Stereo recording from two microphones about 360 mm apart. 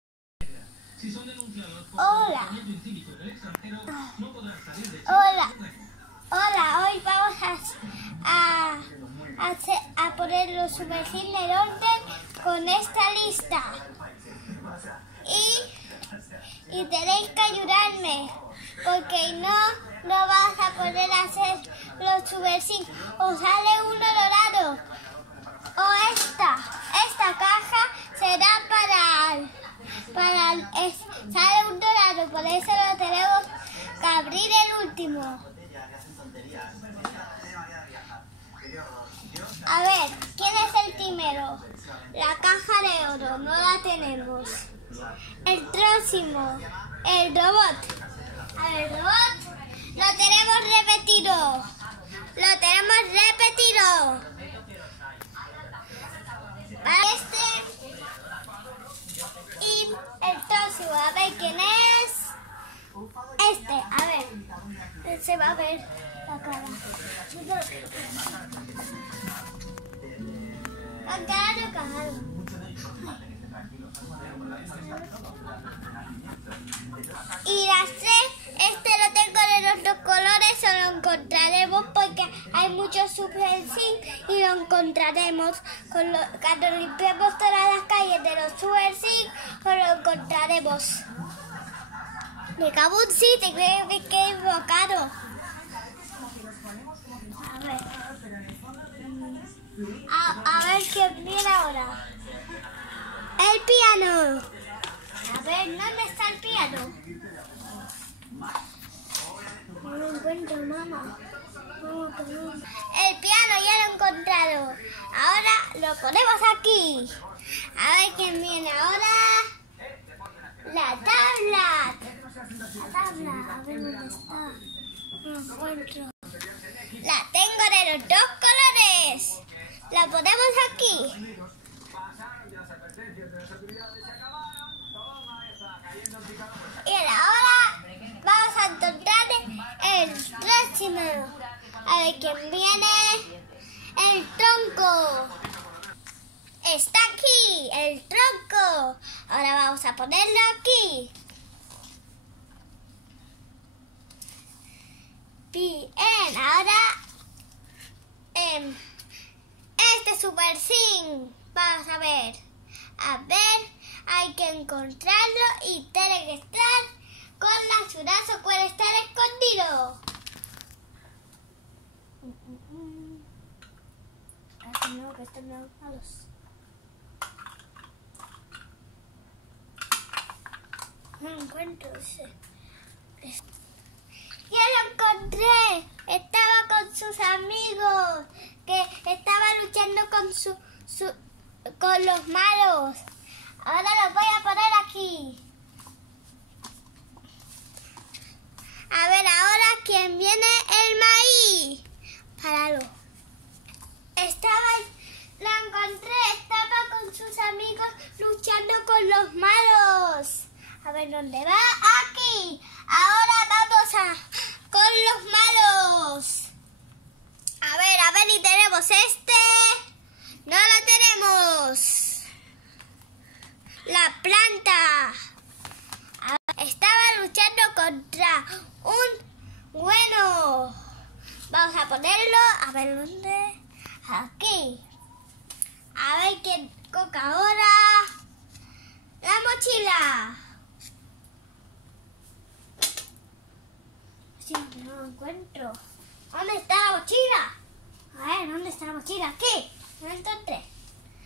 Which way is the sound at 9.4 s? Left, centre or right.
Centre.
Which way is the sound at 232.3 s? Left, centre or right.
Right.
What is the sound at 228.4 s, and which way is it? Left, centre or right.
Baby cry, right.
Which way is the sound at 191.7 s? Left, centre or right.
Right.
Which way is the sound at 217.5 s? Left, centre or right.
Right.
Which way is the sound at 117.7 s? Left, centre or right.
Right.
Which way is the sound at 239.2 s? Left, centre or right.
Right.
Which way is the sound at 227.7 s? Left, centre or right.
Right.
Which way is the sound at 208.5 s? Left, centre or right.
Right.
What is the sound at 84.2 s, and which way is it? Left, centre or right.
Speech, right.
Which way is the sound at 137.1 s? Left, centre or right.
Right.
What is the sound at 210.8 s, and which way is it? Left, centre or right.
A child's voice, right.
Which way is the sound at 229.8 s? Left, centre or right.
Right.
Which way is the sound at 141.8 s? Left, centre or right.
Centre.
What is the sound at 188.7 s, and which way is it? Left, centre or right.
Child singing, right.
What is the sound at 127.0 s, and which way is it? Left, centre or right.
A child's voice, right.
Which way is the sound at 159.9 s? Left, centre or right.
Right.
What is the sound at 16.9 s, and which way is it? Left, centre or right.
A child's voice, centre.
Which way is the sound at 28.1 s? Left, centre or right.
Centre.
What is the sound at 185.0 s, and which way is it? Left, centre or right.
Child singing, centre.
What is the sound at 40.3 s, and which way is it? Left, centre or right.
Child singing, centre.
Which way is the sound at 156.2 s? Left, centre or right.
Right.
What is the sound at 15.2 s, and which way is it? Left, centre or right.
A child's voice, right.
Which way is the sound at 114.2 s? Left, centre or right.
Right.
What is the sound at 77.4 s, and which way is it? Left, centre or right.
Child singing, centre.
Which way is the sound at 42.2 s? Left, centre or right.
Right.